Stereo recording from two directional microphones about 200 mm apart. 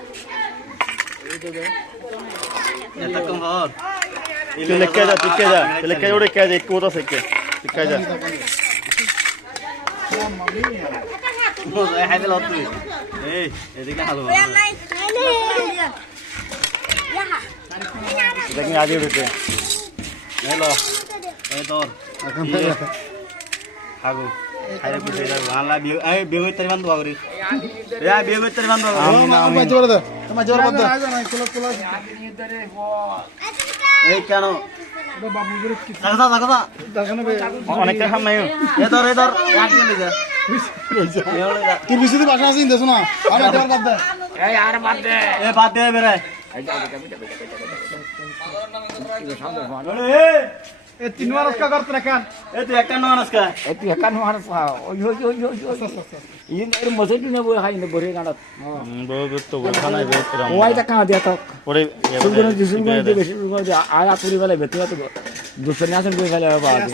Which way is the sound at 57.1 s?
25° left (ahead or behind).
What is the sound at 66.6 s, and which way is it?
Speech, 40° left (ahead or behind).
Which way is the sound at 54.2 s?
15° left (ahead or behind).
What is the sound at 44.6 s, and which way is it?
A man's voice, 10° right (ahead or behind).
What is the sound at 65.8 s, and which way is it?
Speech, 40° left (ahead or behind).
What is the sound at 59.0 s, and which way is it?
Speech, 25° left (ahead or behind).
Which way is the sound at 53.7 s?
30° left (ahead or behind).